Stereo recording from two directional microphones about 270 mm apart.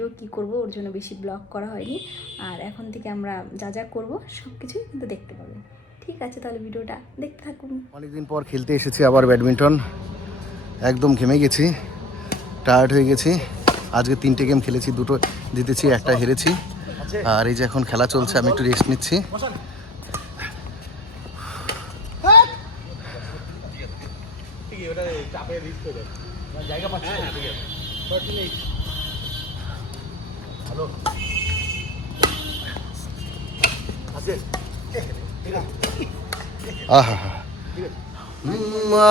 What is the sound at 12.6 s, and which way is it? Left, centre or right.
Speech, centre.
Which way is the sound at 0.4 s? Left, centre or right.
Centre.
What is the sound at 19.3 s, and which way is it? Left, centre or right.
Speech, centre.